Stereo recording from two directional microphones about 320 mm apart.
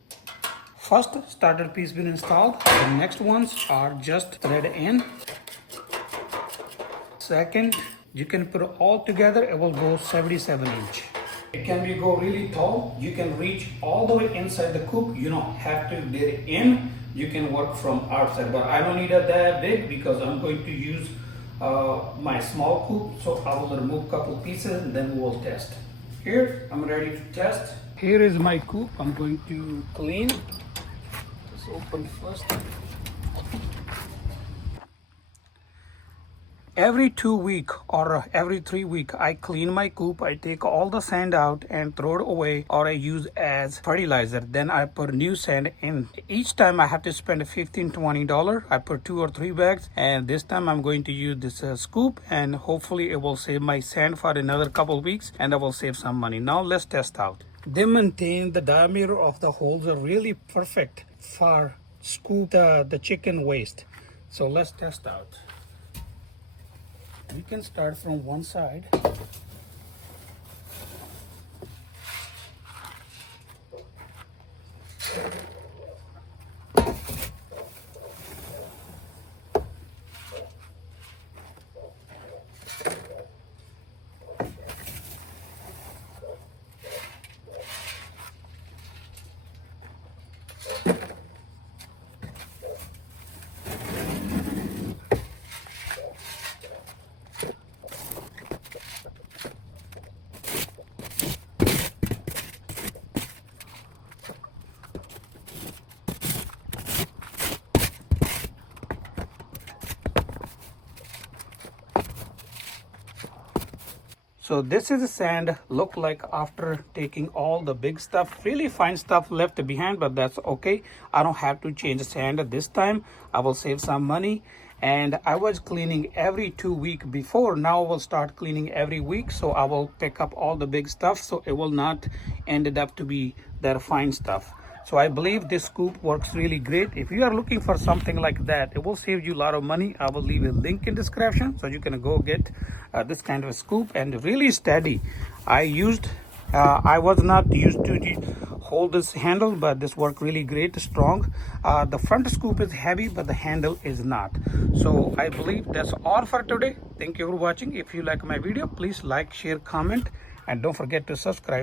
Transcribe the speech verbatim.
First starter piece been installed. The next ones are just thread in. Second, you can put it all together, it will go seventy-seven inch. It can be go really tall. You can reach all the way inside the coop. You don't have to get it in. You can work from outside, but I don't need it that big because I'm going to use uh, my small coop. So I will remove a couple pieces and then we will test. Here, I'm ready to test. Here is my coop. I'm going to clean. Let's open first. Every two week or every three week, I clean my coop. I take all the sand out and throw it away, or I use as fertilizer. Then I put new sand in. Each time I have to spend fifteen to twenty dollars. I put two or three bags, and this time I'm going to use this uh, scoop, and hopefully it will save my sand for another couple of weeks, and I will save some money. Now let's test out. They maintain the diameter of the holes are really perfect for scoop the, the chicken waste. So let's test out. We can start from one side. So this is the sand look like after taking all the big stuff. Really fine stuff left behind, but that's okay. I don't have to change the sand this time. I will save some money. And I was cleaning every two weeks before. Now I will start cleaning every week. So I will pick up all the big stuff. So it will not end up to be that fine stuff. So I believe this scoop works really great. If you are looking for something like that, it will save you a lot of money. I will leave a link in the description so you can go get uh, this kind of a scoop, and really steady. I used, uh, I was not used to hold this handle, but this worked really great, strong. Uh, the front scoop is heavy, but the handle is not. So I believe that's all for today. Thank you for watching. If you like my video, please like, share, comment, and don't forget to subscribe.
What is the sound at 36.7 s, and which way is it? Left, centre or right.
Speech, centre.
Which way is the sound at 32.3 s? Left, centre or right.
Centre.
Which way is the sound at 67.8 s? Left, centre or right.
Right.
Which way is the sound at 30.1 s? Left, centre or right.
Centre.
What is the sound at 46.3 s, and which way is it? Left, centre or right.
Speech, centre.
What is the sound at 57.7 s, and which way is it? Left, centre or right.
Speech, centre.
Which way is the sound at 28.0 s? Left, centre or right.
Left.